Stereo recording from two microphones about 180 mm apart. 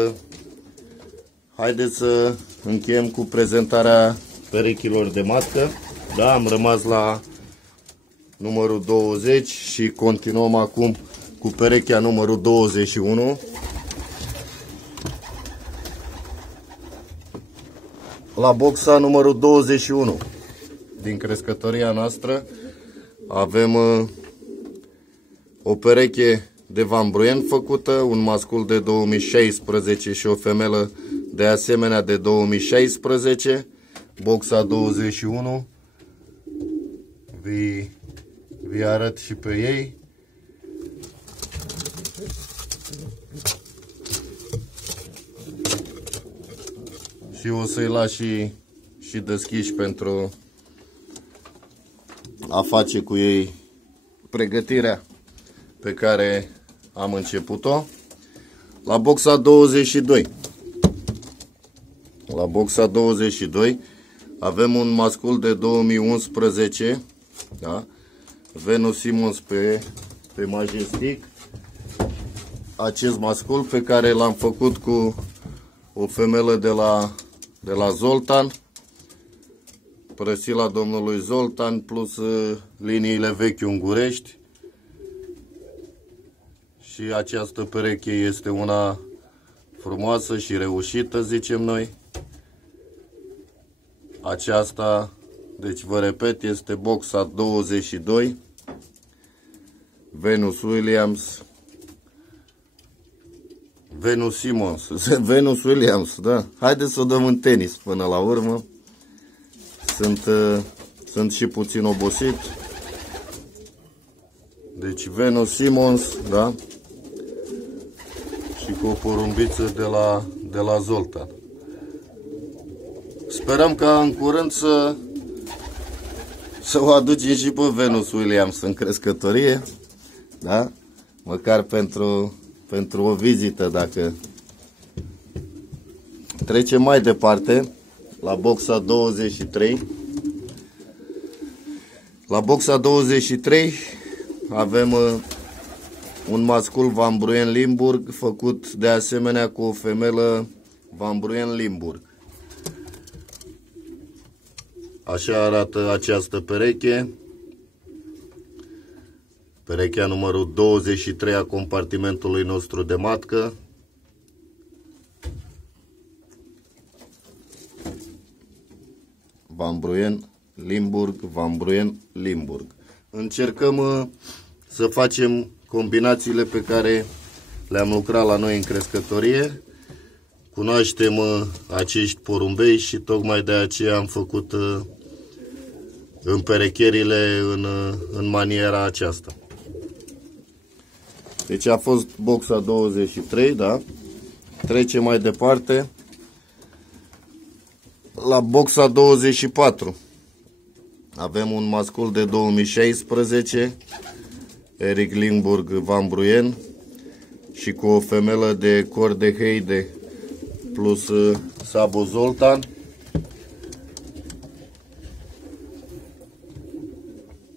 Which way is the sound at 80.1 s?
5° left (ahead or behind).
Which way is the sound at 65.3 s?
Centre (ahead or behind).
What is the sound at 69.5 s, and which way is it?
Speech, 20° left (ahead or behind).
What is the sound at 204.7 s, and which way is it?
Speech, centre (ahead or behind).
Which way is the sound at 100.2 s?
10° left (ahead or behind).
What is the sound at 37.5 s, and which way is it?
Speech, 5° right (ahead or behind).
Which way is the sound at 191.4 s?
Centre (ahead or behind).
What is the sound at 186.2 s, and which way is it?
Speech, centre (ahead or behind).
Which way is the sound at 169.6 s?
5° left (ahead or behind).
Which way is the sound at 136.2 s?
5° left (ahead or behind).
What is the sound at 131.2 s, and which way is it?
Speech, 10° left (ahead or behind).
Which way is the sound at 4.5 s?
40° left (ahead or behind).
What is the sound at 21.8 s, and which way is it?
Speech, 5° right (ahead or behind).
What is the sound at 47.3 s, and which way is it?
Speech, centre (ahead or behind).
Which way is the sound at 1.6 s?
15° left (ahead or behind).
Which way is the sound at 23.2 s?
10° left (ahead or behind).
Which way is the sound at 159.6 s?
Centre (ahead or behind).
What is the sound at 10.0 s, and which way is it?
Speech, 25° left (ahead or behind).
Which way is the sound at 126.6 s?
Centre (ahead or behind).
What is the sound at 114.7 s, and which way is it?
Speech, 10° left (ahead or behind).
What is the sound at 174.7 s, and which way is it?
Speech, 5° left (ahead or behind).